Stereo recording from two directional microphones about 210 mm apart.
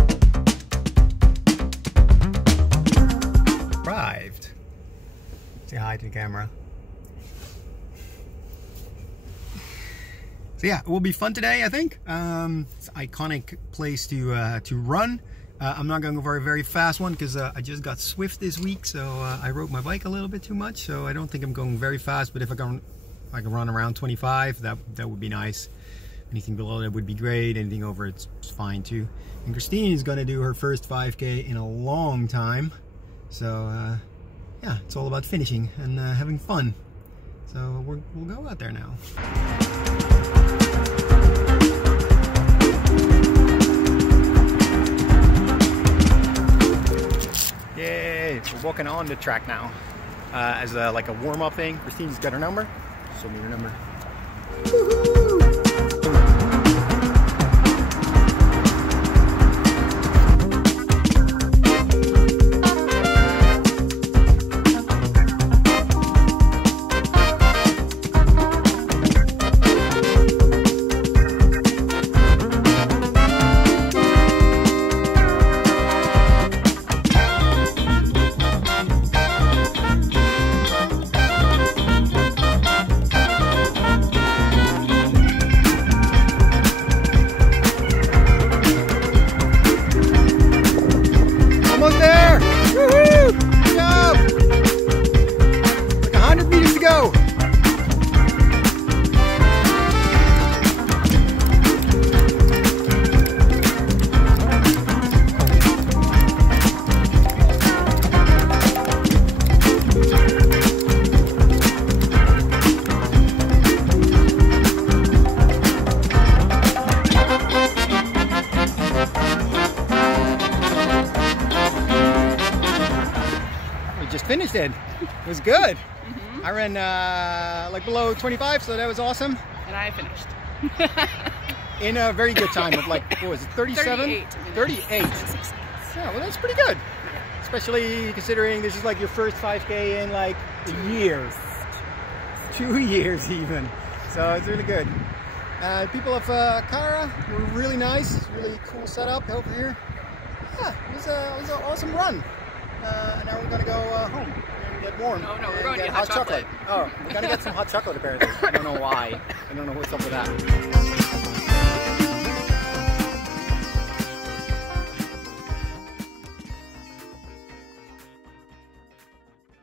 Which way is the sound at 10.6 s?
Centre (ahead or behind).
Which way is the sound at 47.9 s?
5° left (ahead or behind).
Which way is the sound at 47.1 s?
20° right (ahead or behind).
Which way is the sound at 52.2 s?
15° left (ahead or behind).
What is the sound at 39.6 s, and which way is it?
Music, centre (ahead or behind).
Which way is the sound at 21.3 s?
Centre (ahead or behind).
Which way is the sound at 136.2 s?
5° left (ahead or behind).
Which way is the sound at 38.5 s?
Centre (ahead or behind).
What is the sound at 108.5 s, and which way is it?
Music, centre (ahead or behind).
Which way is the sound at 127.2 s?
5° left (ahead or behind).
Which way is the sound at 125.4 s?
5° left (ahead or behind).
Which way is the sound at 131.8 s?
5° left (ahead or behind).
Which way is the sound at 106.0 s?
Centre (ahead or behind).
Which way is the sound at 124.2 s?
5° left (ahead or behind).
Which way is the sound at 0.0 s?
Centre (ahead or behind).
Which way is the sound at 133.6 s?
5° left (ahead or behind).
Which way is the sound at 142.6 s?
10° left (ahead or behind).